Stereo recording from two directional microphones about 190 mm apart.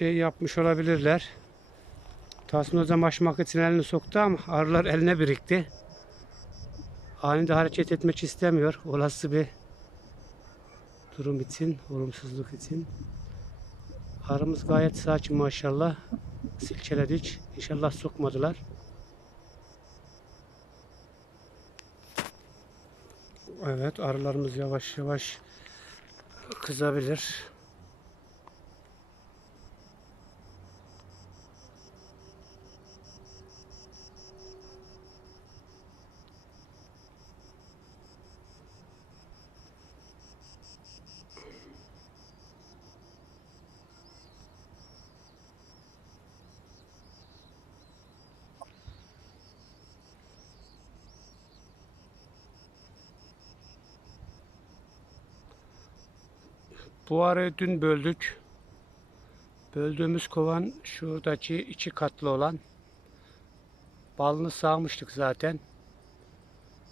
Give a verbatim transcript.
şey yapmış olabilirler. Tahsin Hocam aşmak için elini soktu ama arılar eline birikti. Anında hareket etmek istemiyor. Olası bir durum için, olumsuzluk için. Arımız gayet sakin maşallah. Silkeledik. İnşallah sokmadılar. Evet, arılarımız yavaş yavaş kızabilir. Bu arıyı dün böldük. Böldüğümüz kovan şuradaki iki katlı olan. Balını sağmıştık zaten.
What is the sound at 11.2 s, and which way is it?
Speech, centre (ahead or behind).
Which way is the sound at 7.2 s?
Centre (ahead or behind).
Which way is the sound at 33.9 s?
60° left (ahead or behind).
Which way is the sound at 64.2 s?
5° left (ahead or behind).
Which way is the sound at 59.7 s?
5° left (ahead or behind).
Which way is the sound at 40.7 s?
55° left (ahead or behind).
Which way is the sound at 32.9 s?
60° left (ahead or behind).